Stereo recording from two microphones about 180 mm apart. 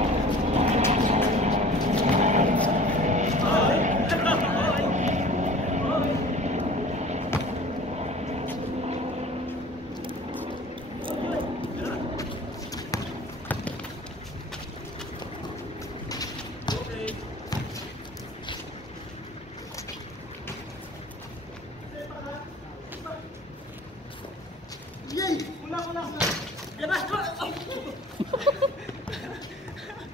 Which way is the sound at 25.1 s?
20° left (ahead or behind).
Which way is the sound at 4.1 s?
5° left (ahead or behind).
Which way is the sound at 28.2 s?
30° right (ahead or behind).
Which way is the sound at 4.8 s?
40° right (ahead or behind).